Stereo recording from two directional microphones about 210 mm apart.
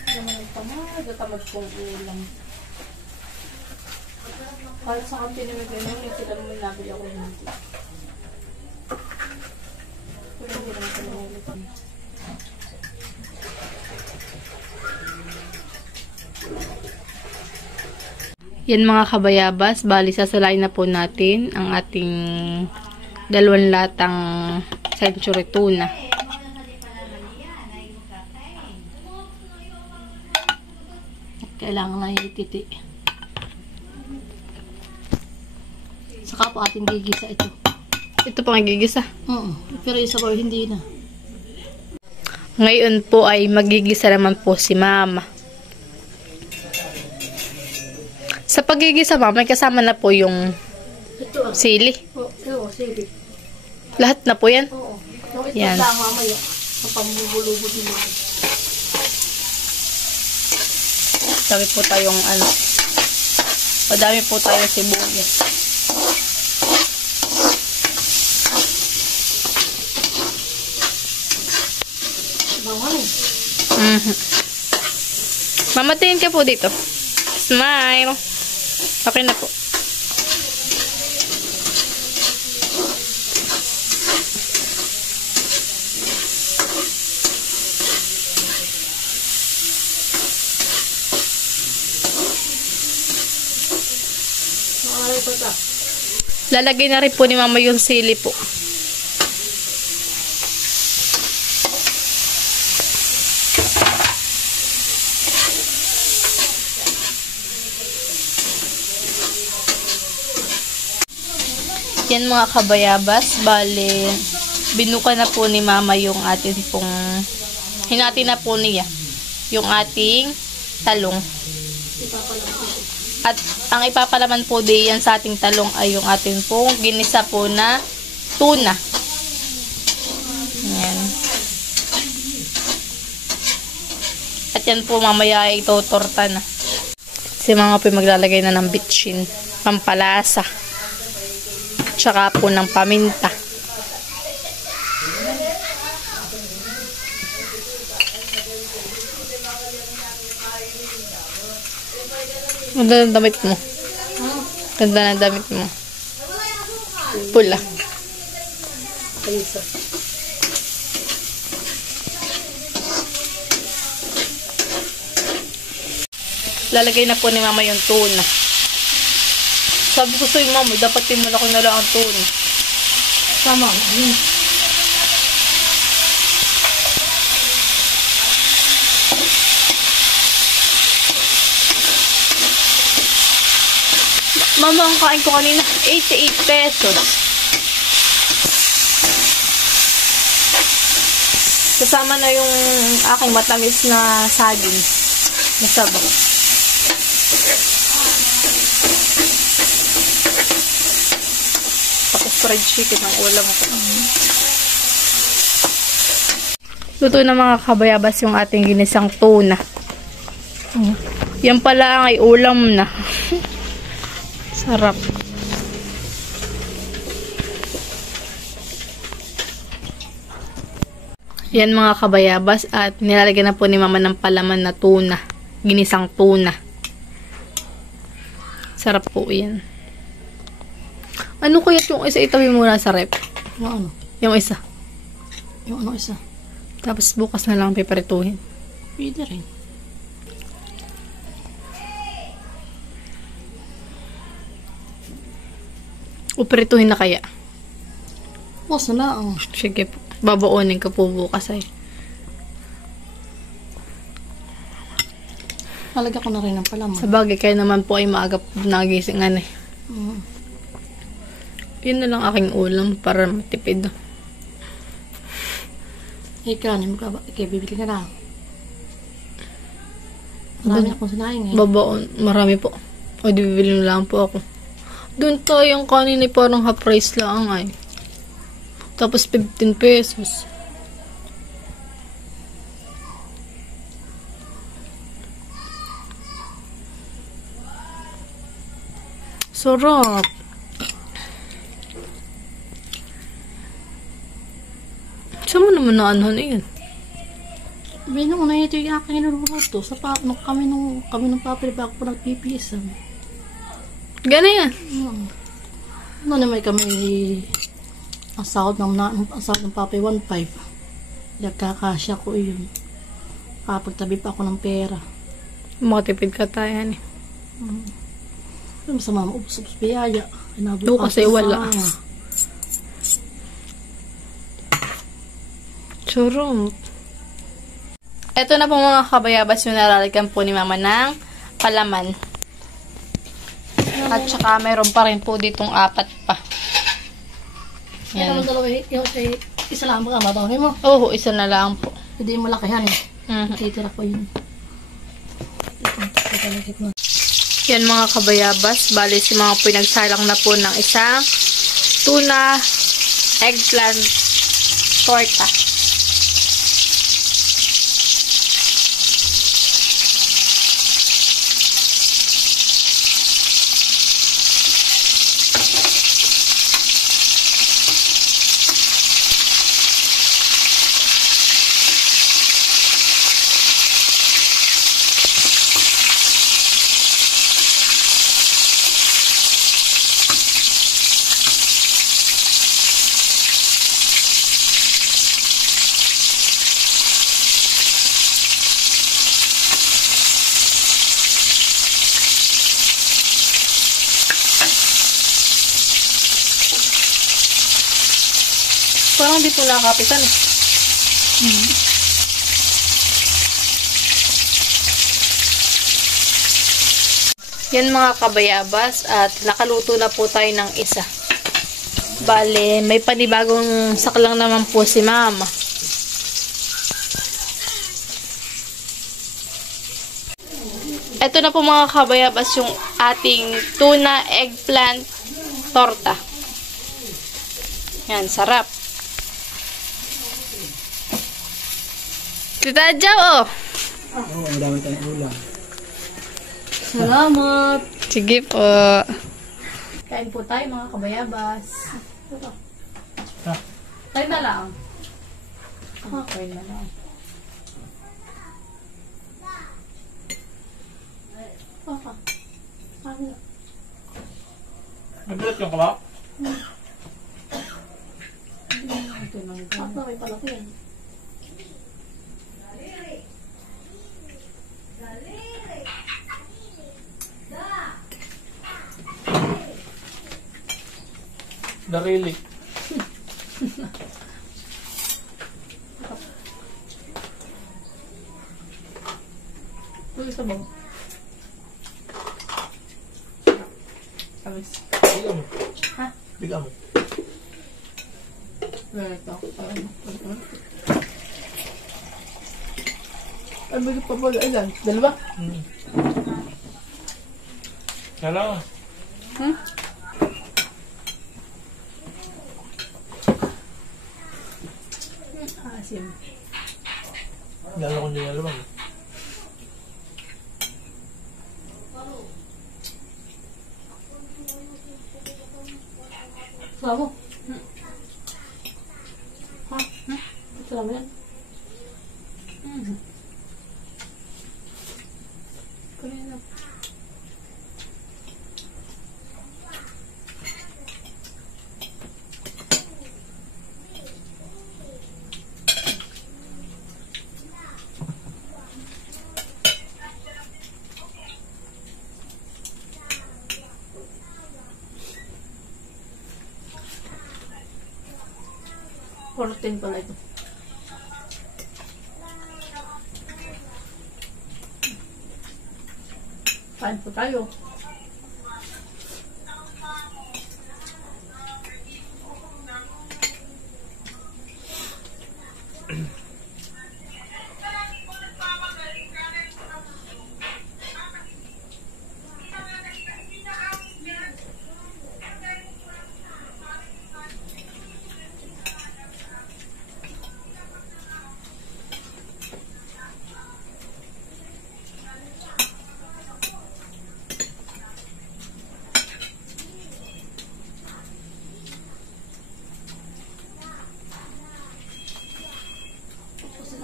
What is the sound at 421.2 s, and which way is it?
Speech, centre (ahead or behind).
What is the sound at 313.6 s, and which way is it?
A woman's voice, centre (ahead or behind).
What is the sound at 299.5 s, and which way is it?
Cutlery, 10° right (ahead or behind).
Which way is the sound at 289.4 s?
Centre (ahead or behind).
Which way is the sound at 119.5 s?
Centre (ahead or behind).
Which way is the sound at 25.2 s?
Centre (ahead or behind).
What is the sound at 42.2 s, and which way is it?
Speech, centre (ahead or behind).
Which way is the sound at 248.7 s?
Centre (ahead or behind).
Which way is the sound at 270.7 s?
5° right (ahead or behind).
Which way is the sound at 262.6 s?
Centre (ahead or behind).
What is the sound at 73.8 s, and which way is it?
Speech, centre (ahead or behind).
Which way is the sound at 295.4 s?
Centre (ahead or behind).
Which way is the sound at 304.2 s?
Centre (ahead or behind).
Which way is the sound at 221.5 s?
5° right (ahead or behind).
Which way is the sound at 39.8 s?
20° left (ahead or behind).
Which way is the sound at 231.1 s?
10° right (ahead or behind).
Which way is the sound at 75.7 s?
Centre (ahead or behind).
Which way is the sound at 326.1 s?
5° right (ahead or behind).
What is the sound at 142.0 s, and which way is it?
Sizzle, centre (ahead or behind).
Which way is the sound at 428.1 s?
Centre (ahead or behind).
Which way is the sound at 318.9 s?
Centre (ahead or behind).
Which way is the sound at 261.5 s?
5° right (ahead or behind).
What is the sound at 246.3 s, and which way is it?
Speech, centre (ahead or behind).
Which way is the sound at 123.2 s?
Centre (ahead or behind).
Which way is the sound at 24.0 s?
Centre (ahead or behind).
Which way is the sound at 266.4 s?
Centre (ahead or behind).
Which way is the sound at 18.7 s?
5° right (ahead or behind).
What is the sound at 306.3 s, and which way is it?
Speech, 5° right (ahead or behind).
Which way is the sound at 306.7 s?
20° right (ahead or behind).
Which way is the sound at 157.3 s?
10° left (ahead or behind).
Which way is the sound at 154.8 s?
5° left (ahead or behind).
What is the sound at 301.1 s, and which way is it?
Speech, 5° right (ahead or behind).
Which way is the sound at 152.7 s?
Centre (ahead or behind).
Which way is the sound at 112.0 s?
5° right (ahead or behind).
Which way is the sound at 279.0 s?
5° right (ahead or behind).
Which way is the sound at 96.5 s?
5° right (ahead or behind).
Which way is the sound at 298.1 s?
Centre (ahead or behind).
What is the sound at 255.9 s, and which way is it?
Speech, 5° right (ahead or behind).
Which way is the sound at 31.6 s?
15° left (ahead or behind).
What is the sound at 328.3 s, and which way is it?
A woman's voice, centre (ahead or behind).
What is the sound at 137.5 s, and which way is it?
Sizzle, centre (ahead or behind).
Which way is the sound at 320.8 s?
5° right (ahead or behind).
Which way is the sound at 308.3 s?
Centre (ahead or behind).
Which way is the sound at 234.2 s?
5° right (ahead or behind).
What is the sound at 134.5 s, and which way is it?
Sizzle, centre (ahead or behind).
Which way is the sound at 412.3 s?
5° right (ahead or behind).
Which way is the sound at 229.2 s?
5° right (ahead or behind).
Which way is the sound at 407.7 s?
5° right (ahead or behind).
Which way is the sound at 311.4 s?
Centre (ahead or behind).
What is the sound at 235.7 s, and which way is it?
A woman's voice, 5° right (ahead or behind).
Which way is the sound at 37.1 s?
10° right (ahead or behind).